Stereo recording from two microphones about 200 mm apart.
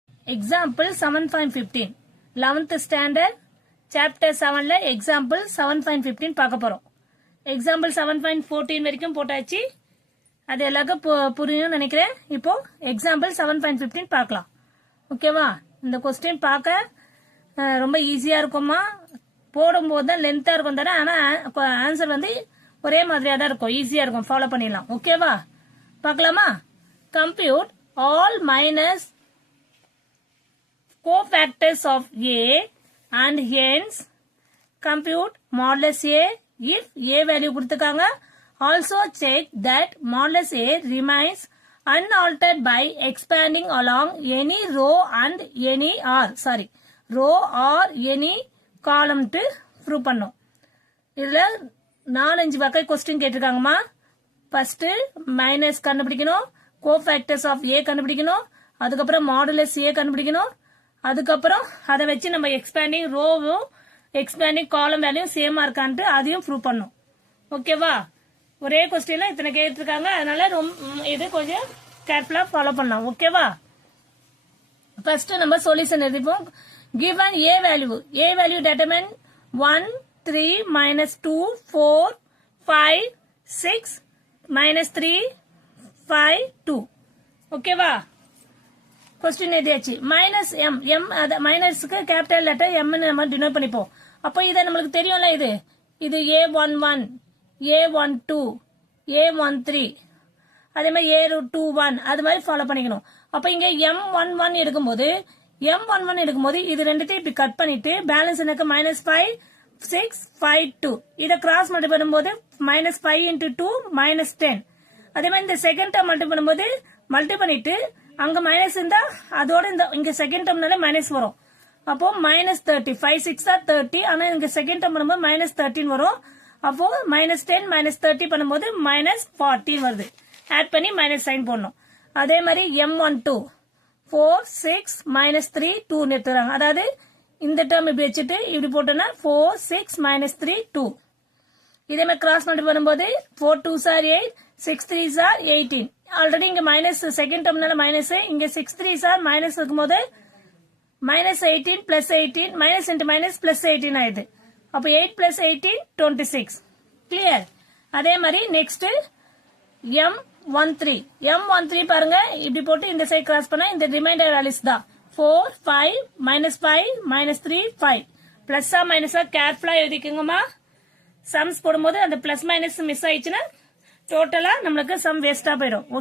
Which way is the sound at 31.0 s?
5° left (ahead or behind).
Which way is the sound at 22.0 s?
15° left (ahead or behind).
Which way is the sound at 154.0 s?
15° left (ahead or behind).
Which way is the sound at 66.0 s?
15° left (ahead or behind).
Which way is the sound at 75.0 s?
20° left (ahead or behind).